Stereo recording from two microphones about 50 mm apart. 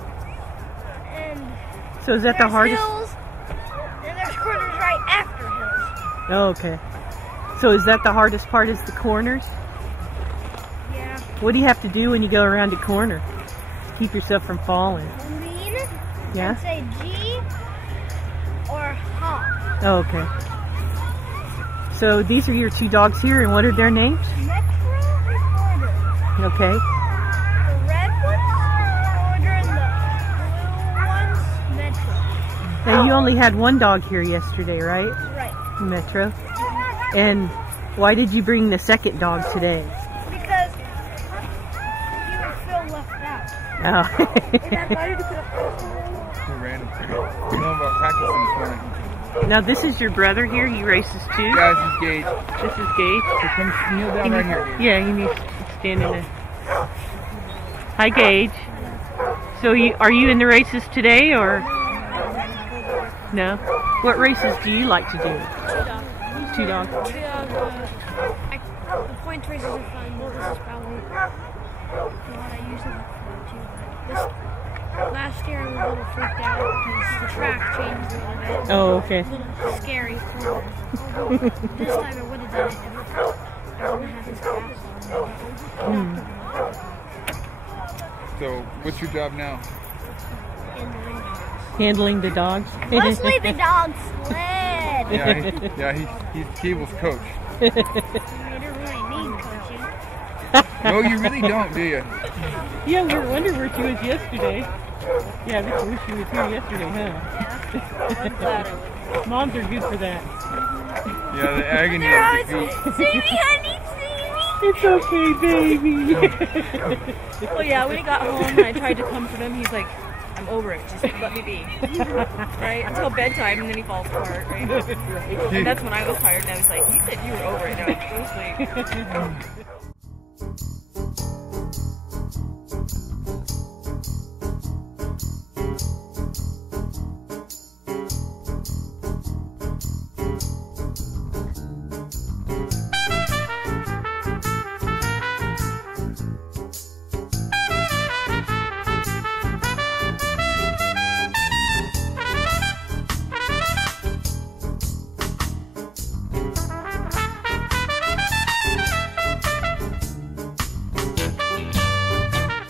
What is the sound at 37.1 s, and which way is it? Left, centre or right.
Speech, left.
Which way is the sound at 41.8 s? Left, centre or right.
Left.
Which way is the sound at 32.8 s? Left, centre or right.
Left.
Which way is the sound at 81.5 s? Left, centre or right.
Right.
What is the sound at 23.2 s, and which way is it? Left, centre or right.
Speech, left.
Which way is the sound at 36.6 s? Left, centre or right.
Left.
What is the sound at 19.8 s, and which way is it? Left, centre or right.
Speech, left.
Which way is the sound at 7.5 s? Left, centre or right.
Left.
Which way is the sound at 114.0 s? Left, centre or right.
Centre.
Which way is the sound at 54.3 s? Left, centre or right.
Right.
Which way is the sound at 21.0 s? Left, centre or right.
Left.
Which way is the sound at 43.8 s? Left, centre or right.
Left.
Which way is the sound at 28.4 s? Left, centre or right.
Left.